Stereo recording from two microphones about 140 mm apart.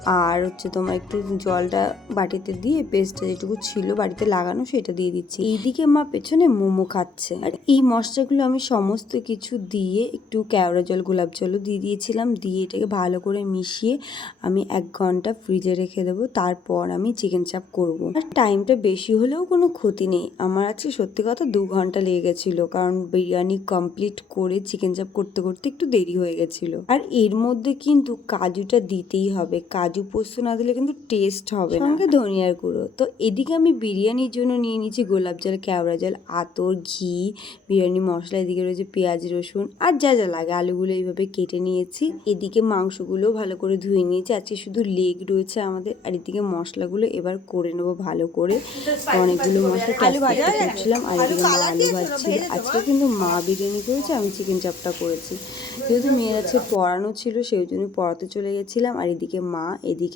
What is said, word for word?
আর হচ্ছে তোমার একটু জলটা বাটিতে দিয়ে পেস্টটা যেটুকু ছিল বাড়িতে লাগানো সেটা দিয়ে দিচ্ছি। এইদিকে মা পেছনে মোমো খাচ্ছে। আর এই মশলাগুলো আমি সমস্ত কিছু দিয়ে একটু কেওড়া জল গোলাপ জলও দিয়ে দিয়েছিলাম, দিয়ে এটাকে ভালো করে মিশিয়ে আমি এক ঘন্টা ফ্রিজে রেখে দেবো। তারপর আমি চিকেন চাপ করবো। আর টাইমটা বেশি হলেও কোনো ক্ষতি নেই, আমার আজকে সত্যি কথা দু ঘন্টা লেগে গেছিলো, কারণ বিরিয়ানি কমপ্লিট করে চিকেন চাপ করতে করতে একটু দেরি হয়ে গেছিলো। আর এর মধ্যে কিন্তু কাজুটা দিতেই হবে, কাজু পোস্ত না দিলে কিন্তু টেস্ট হবে না, সঙ্গে ধনিয়ার গুঁড়ো। তো এদিকে আমি বিরিয়ানির জন্য নিয়ে নিয়েছি গোলাপ জল, কেওড়া জল, আতর, ঘি, বিরিয়ানি মশলা, এদিকে রয়েছে পেঁয়াজ রসুন আর যা যা লাগে, আলুগুলো এইভাবে কেটে নিয়েছি। এদিকে মাংসগুলো ভালো করে ধুয়ে নিয়েছি, আজকে শুধু লেগ রয়েছে আমাদের। আর এদিকে মশলাগুলো এবার করে নেবো ভালো করে, অনেকগুলো মশলা করছিলাম। আর এদিকে মা আলু ভাজছিল। আজকে কিন্তু মা বিরিয়ানি করেছে, আমি চিকেন চাপটা করেছি। যেহেতু মেয়ের আজকে পড়ানো ছিল সেই জন্য পড়াতে চলে গেছিলাম। আর এদিকে মা এদিকে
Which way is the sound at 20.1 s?
40° left (ahead or behind).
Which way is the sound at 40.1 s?
40° left (ahead or behind).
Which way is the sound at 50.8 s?
40° left (ahead or behind).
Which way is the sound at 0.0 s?
30° left (ahead or behind).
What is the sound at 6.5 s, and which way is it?
Speech, 20° left (ahead or behind).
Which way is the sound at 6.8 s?
35° left (ahead or behind).